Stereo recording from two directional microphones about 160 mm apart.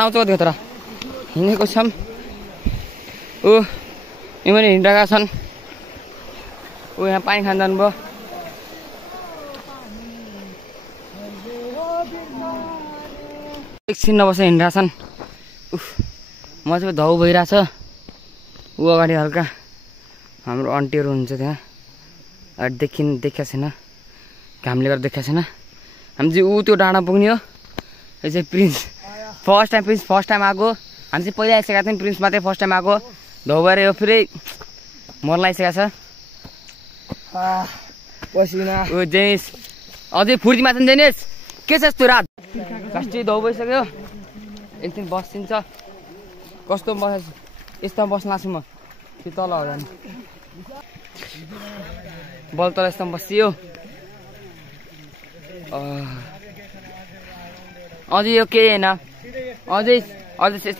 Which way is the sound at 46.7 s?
20° left (ahead or behind).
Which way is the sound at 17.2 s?
20° right (ahead or behind).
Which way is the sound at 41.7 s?
20° right (ahead or behind).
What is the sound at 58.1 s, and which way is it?
A man's voice, 15° right (ahead or behind).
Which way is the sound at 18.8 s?
35° right (ahead or behind).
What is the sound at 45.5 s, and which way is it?
Speech, centre (ahead or behind).